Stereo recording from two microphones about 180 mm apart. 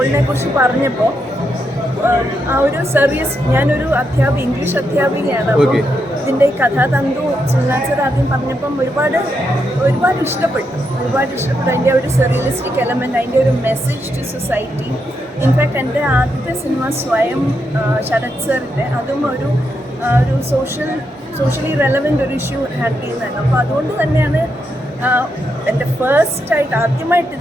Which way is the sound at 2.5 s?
10° right (ahead or behind).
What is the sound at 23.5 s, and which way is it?
A woman's voice, 10° right (ahead or behind).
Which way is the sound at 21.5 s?
10° right (ahead or behind).